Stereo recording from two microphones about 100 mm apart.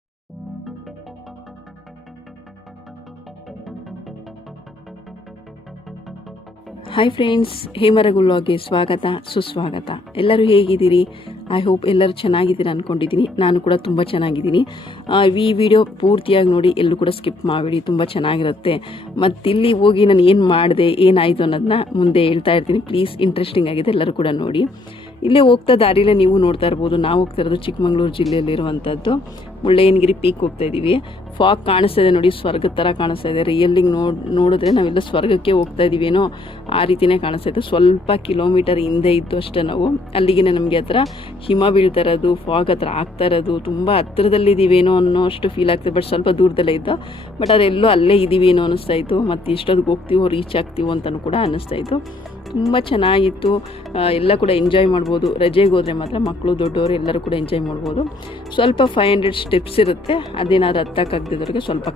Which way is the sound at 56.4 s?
55° left (ahead or behind).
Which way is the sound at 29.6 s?
65° left (ahead or behind).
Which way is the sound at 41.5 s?
60° left (ahead or behind).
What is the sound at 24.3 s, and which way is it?
Speech, 50° left (ahead or behind).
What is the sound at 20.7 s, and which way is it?
Speech, 65° left (ahead or behind).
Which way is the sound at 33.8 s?
40° left (ahead or behind).